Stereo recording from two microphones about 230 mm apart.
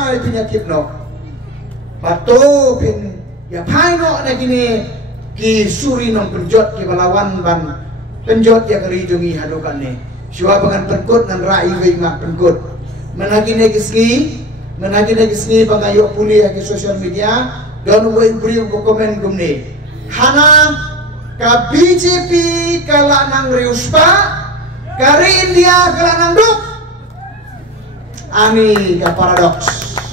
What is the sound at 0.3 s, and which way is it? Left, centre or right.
A man's voice, right.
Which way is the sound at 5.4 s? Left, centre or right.
Right.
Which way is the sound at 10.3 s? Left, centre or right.
Right.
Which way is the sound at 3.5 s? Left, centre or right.
Right.